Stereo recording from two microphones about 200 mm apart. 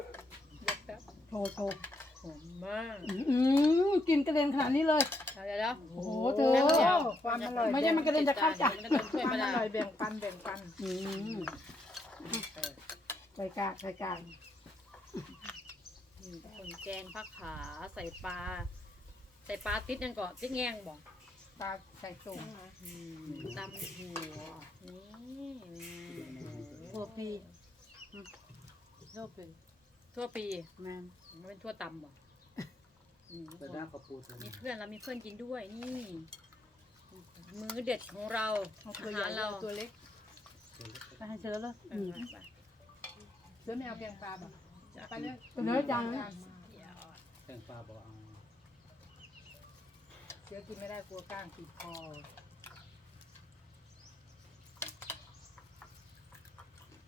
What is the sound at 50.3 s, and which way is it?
Speech, 10° left (ahead or behind).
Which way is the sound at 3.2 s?
15° left (ahead or behind).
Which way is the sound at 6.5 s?
Centre (ahead or behind).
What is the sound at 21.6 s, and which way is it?
A woman's voice, 15° left (ahead or behind).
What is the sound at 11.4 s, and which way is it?
Ratchet, 5° left (ahead or behind).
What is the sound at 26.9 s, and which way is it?
Speech, 15° right (ahead or behind).